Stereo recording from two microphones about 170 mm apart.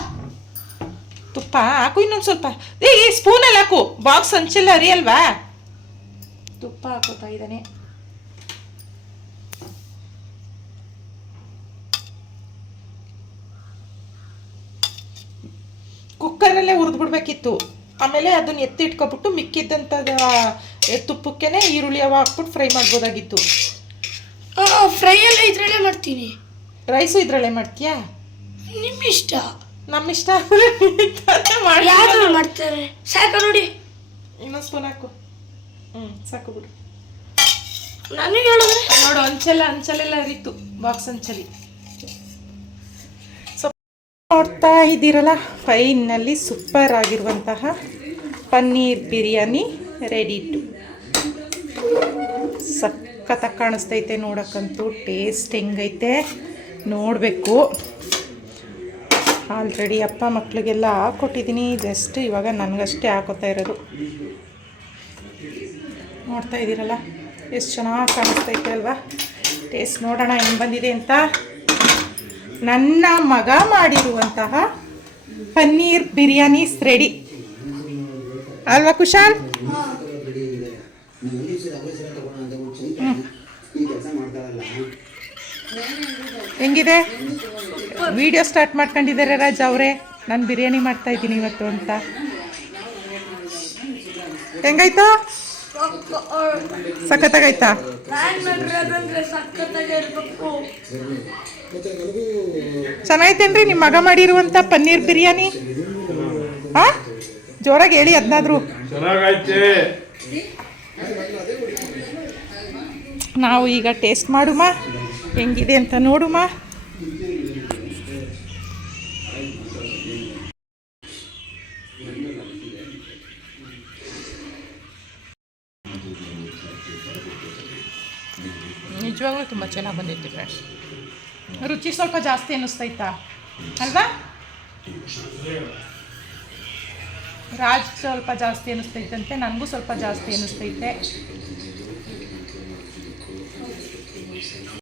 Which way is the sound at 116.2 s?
10° right (ahead or behind).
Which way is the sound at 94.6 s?
15° right (ahead or behind).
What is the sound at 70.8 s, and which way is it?
Speech, centre (ahead or behind).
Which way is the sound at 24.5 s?
60° right (ahead or behind).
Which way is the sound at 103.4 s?
10° right (ahead or behind).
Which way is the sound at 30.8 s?
35° left (ahead or behind).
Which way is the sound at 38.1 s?
20° right (ahead or behind).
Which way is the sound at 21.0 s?
20° left (ahead or behind).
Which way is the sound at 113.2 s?
5° right (ahead or behind).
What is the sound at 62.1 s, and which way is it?
Cutlery, 10° left (ahead or behind).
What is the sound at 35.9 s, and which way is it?
Speech, 35° left (ahead or behind).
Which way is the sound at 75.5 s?
10° right (ahead or behind).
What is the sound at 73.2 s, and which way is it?
A woman's voice, 10° right (ahead or behind).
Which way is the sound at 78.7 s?
15° right (ahead or behind).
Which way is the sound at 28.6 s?
65° right (ahead or behind).